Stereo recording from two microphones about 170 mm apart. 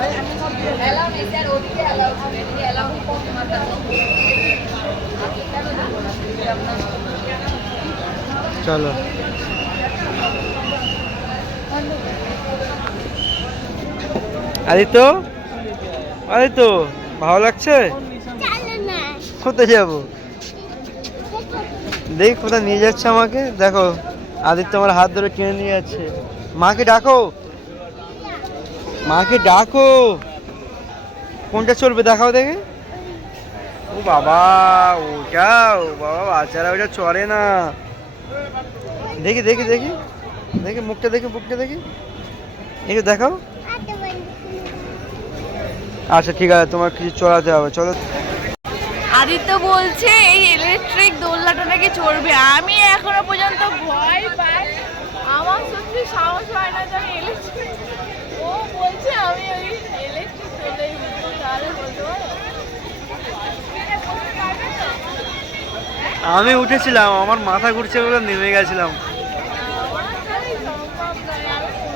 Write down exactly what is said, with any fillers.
চলো আদিত্য আদিত্য ভালো লাগছে? কোথায় যাবো দেখি, কোথায় নিয়ে যাচ্ছে আমাকে? দেখো আদিত্য আমার হাত ধরে টেনে নিয়ে যাচ্ছে। মাকে ডাকো, মাকে ডাকো। কোনটা চলবে দেখাও দেখে। ও বাবা ওটা, ও বাবা বাচ্চারা ওটা চড়ে না। দেখি দেখি দেখি দেখি মুখটা দেখি, মুখটা দেখি একটু দেখাও। আচ্ছা ঠিক আছে, তোমার কিছু চড়াতে হবে। চলো। আদিত্য বলছে এই ইলেকট্রিক দোলনাটা নাকি চড়বে। আমি এখনো পর্যন্ত ভয় পাই, আমার সত্যি সাহস হয় না যে আমি ইলেকট্রিক, ও বলছে আমি ওই ইলেকট্রিক দোলনায় উঠবো, তাহলে বলতে পারো। আমি উঠেছিলাম, আমার মাথা ঘুরছে বলে নেমে গেছিলাম।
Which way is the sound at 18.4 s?
10° left (ahead or behind).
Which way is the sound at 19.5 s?
20° left (ahead or behind).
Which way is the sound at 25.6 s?
45° left (ahead or behind).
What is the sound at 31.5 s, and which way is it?
Speech, 25° left (ahead or behind).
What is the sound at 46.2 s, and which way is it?
Speech, 10° left (ahead or behind).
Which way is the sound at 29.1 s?
30° left (ahead or behind).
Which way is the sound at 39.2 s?
30° left (ahead or behind).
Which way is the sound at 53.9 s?
60° left (ahead or behind).